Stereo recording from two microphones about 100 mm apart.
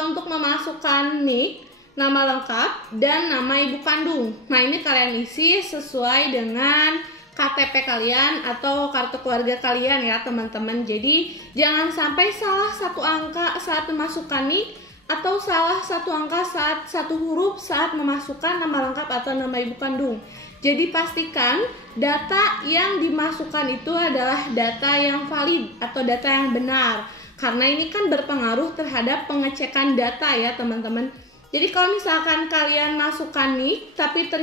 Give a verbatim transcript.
Untuk memasukkan nik, nama lengkap, dan nama ibu kandung. Nah, ini kalian isi sesuai dengan K T P kalian atau kartu keluarga kalian ya teman-teman. Jadi jangan sampai salah satu angka saat memasukkan nik atau salah satu angka saat satu huruf saat memasukkan nama lengkap atau nama ibu kandung. Jadi pastikan data yang dimasukkan itu adalah data yang valid atau data yang benar. Karena ini kan berpengaruh terhadap pengecekan data ya teman-teman. Jadi kalau misalkan kalian masukkan nik tapi ternyata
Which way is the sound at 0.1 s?
35° left (ahead or behind).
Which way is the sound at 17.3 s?
30° left (ahead or behind).